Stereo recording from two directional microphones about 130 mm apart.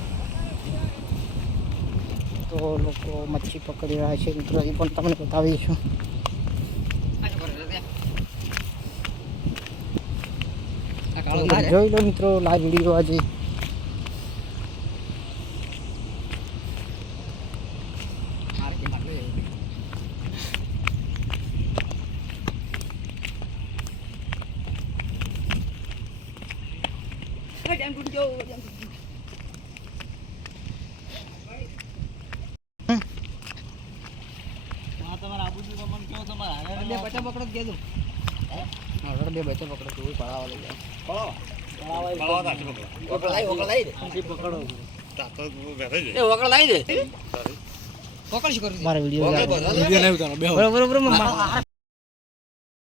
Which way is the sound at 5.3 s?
30° right (ahead or behind).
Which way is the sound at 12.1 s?
45° right (ahead or behind).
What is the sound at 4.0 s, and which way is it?
Speech, 30° right (ahead or behind).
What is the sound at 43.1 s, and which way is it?
A man's voice, 85° right.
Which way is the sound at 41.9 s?
65° right (ahead or behind).